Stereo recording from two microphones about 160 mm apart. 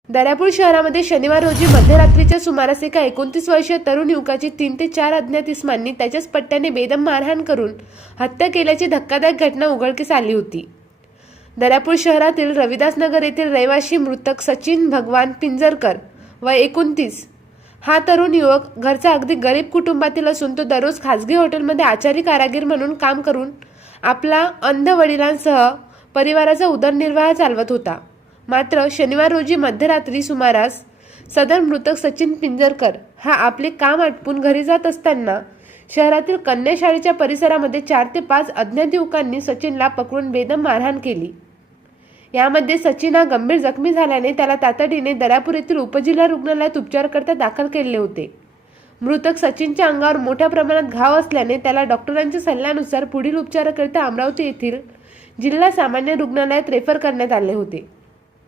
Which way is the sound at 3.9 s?
Centre (ahead or behind).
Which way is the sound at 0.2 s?
5° right (ahead or behind).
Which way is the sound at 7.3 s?
5° right (ahead or behind).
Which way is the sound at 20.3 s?
Centre (ahead or behind).